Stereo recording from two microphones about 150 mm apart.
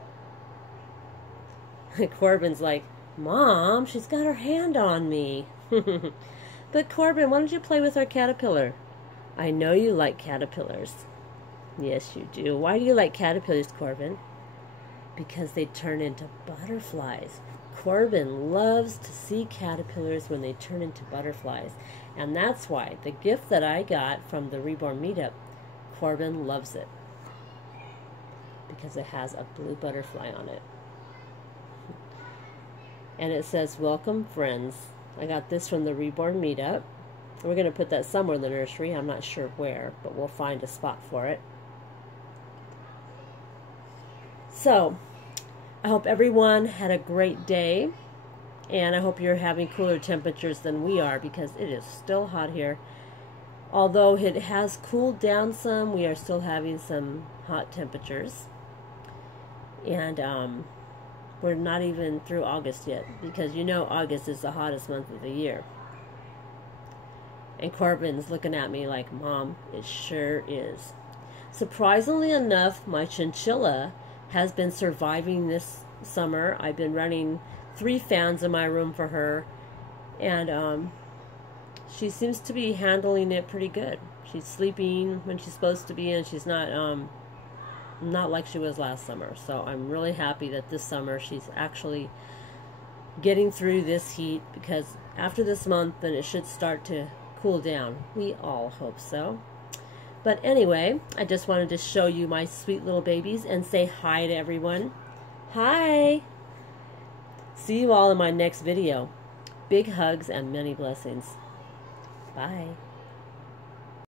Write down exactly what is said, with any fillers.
Corbin's like, Mom, she's got her hand on me. But Corbin, why don't you play with our caterpillar? I know you like caterpillars. Yes, you do. Why do you like caterpillars, Corbin? Because they turn into butterflies. Corbin loves to see caterpillars when they turn into butterflies. And that's why the gift that I got from the Reborn Meetup, Corbin loves it. Because it has a blue butterfly on it. And it says, welcome friends. I got this from the Reborn Meetup. We're going to put that somewhere in the nursery. I'm not sure where, but we'll find a spot for it. So, I hope everyone had a great day. And I hope you're having cooler temperatures than we are, because it is still hot here. Although it has cooled down some, we are still having some hot temperatures. And um, we're not even through August yet, because you know August is the hottest month of the year. And Corbin's looking at me like, Mom, it sure is. Surprisingly enough, my chinchilla has been surviving this summer. I've been running three fans in my room for her, and um, she seems to be handling it pretty good. She's sleeping when she's supposed to be, and she's not um, not like she was last summer. So I'm really happy that this summer she's actually getting through this heat, because after this month then it should start to cool down. We all hope so. But anyway, I just wanted to show you my sweet little babies and say hi to everyone. Hi! See you all in my next video. Big hugs and many blessings. Bye.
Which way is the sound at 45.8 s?
55° left (ahead or behind).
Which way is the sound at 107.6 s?
50° left (ahead or behind).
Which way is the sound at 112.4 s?
55° left (ahead or behind).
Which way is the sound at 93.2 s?
55° left (ahead or behind).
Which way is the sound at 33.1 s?
45° left (ahead or behind).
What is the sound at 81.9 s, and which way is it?
Speech, 55° left (ahead or behind).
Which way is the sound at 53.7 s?
55° left (ahead or behind).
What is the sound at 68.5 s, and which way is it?
Speech, 55° left (ahead or behind).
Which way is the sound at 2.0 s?
65° left (ahead or behind).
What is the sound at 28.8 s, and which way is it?
Speech, 45° left (ahead or behind).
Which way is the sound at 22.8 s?
50° left (ahead or behind).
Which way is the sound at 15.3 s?
65° left (ahead or behind).